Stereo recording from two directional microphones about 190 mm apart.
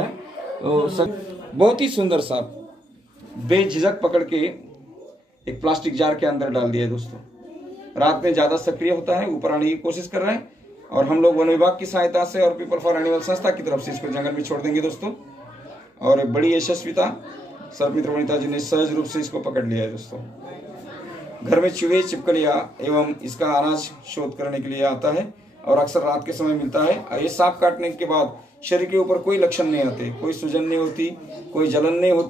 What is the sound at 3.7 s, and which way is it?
Speech, 25° right (ahead or behind).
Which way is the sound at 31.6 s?
15° right (ahead or behind).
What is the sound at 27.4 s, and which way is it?
Speech, 15° right (ahead or behind).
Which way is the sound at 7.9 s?
20° right (ahead or behind).